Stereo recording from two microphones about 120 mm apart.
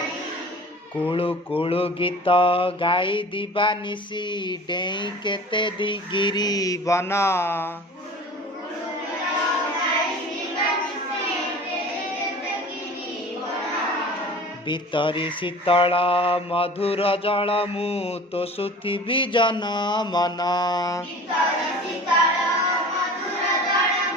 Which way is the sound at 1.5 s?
50° left (ahead or behind).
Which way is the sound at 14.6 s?
45° left (ahead or behind).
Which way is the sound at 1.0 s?
50° left (ahead or behind).